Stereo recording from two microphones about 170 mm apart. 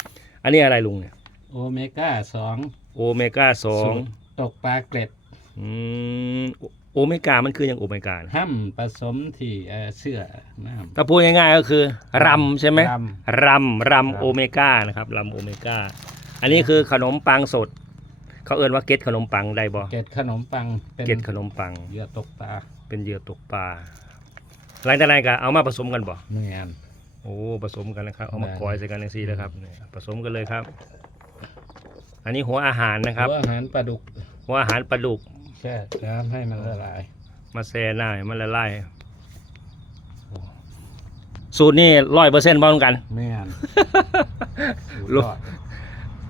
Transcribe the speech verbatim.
อันนี้อะไรลุงเนี่ยโอเมก้าสองโอเมก้าสองตกปลาเกล็ดอืมโอเมก้ามันคืออย่างโอเมก้าห้ำผสมที่เสื้อน้ำถ้าพูดง่ายๆก็คือรำใช่ไหมรำรำโอเมก้านะครับรำโอเมก้าอันนี้คือขนมปังสดเขาเอิ้นว่าเกล็ดขนมปังได้บ่เกล็ดขนมปังเกล็ดขนมปังเหยื่อตกปลาเป็นเหยื่อตกปลาหลังจากนั้นก็เอามาผสมกันบ่ไม่งั้นโอ้ผสมกันนะครับเอามากอยใส่กันอย่างนี้เลยครับผสมกันเลยครับอันนี้หัวอาหารนะครับหัวอาหารปลาดุกหัวอาหารปลาดุกแช่น้ำให้มันละลายมาแช่น้ำให้มันละลายสูตรนี้ร้อยเปอร์เซ็นต์บ้างกันไม่งั้น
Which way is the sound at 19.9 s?
30° left (ahead or behind).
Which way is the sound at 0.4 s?
20° left (ahead or behind).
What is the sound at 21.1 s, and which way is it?
Speech, 15° left (ahead or behind).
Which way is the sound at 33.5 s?
50° left (ahead or behind).